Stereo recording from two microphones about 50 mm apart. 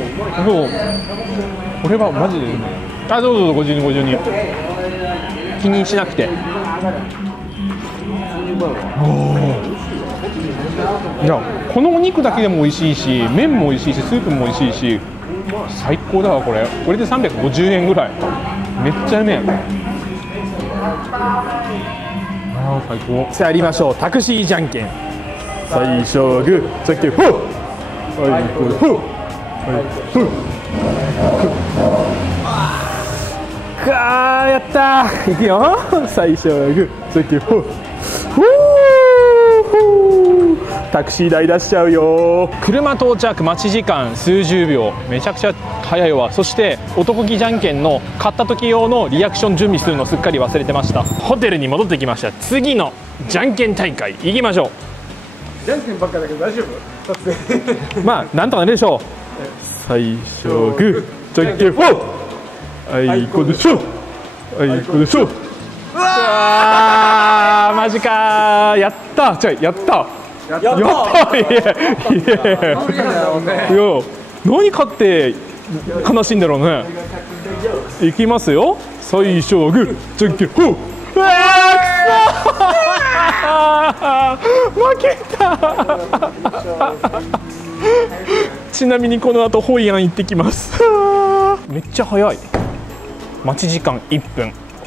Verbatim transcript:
그래서これはマジでうまい。あ、どうぞどうぞご自由にご自由に。気にしなくて。いや、このお肉だけでも美味しいし、麺も美味しいし、スープも美味しいし、最高だわこれ。これでさんびゃくごじゅうえんぐらい。めっちゃうめえ。ああ、最高。さあやりましょう。タクシーじゃんけん。最初はグー、さっきフー。はい、これフー。はい、フー。かー、やったー。いくよ。最初はグー、さっきフー。フー。タクシー代出しちゃうよ。車到着待ち時間数十秒。めちゃくちゃ早いわ。そして男気じゃんけんの買った時用のリアクション準備するのすっかり忘れてました。ホテルに戻ってきました。次のじゃんけん大会行きましょう。じゃんけんばっかだけど大丈夫？まあなんとかなるでしょう。最初グー、じゃんけんフォー。あいこでしょ。あいこでしょ。うわー、マジかー。やったちょいやったやったやったいやいやいや、何買って悲しいんだろうね。いきますよ。最初はグー、じゃんけんフォー。うわー、負けたちなみにこの後ホイアン行ってきますめっちゃ早い。待ち時間いっぷん。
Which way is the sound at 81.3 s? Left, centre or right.
Centre.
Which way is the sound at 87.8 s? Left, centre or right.
Centre.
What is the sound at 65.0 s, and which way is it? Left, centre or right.
Speech, left.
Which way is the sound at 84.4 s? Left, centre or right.
Centre.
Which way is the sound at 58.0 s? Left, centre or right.
Left.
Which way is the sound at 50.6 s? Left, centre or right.
Centre.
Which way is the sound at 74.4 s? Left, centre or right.
Left.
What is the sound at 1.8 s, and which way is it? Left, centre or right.
Speech, centre.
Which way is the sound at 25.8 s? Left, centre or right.
Right.